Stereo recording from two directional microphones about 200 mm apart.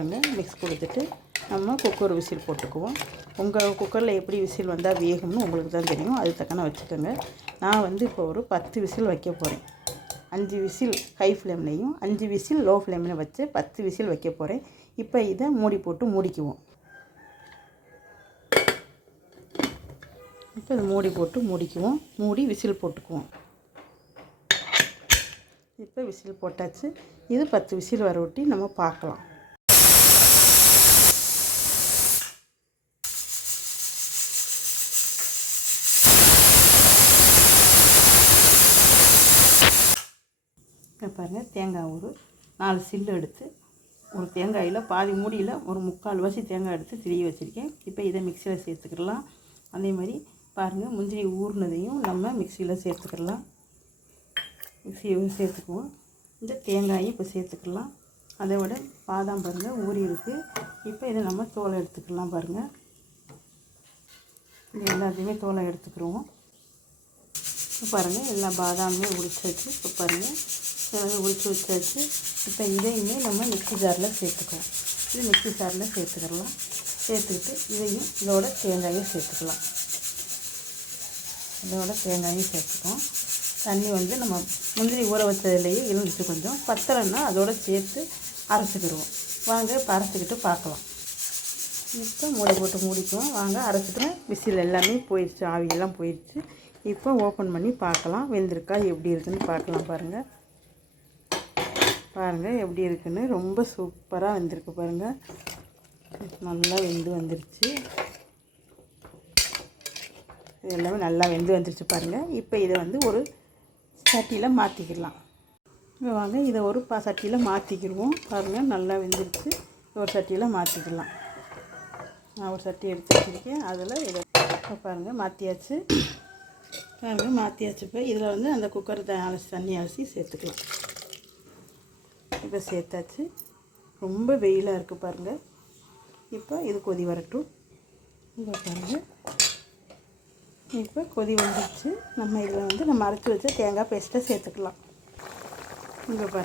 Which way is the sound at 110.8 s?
10° right (ahead or behind).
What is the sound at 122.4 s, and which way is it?
Stir, 10° right (ahead or behind).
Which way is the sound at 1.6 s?
20° right (ahead or behind).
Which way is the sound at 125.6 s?
15° right (ahead or behind).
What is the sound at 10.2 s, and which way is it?
A woman's voice, 20° right (ahead or behind).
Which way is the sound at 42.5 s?
10° right (ahead or behind).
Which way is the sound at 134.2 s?
10° right (ahead or behind).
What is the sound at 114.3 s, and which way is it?
Stir, 15° right (ahead or behind).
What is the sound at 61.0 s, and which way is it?
Speech, 10° right (ahead or behind).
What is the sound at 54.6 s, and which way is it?
Speech, 10° right (ahead or behind).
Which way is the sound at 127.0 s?
30° right (ahead or behind).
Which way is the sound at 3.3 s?
20° right (ahead or behind).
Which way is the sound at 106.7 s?
10° right (ahead or behind).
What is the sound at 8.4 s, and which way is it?
Speech, 20° right (ahead or behind).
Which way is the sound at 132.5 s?
10° right (ahead or behind).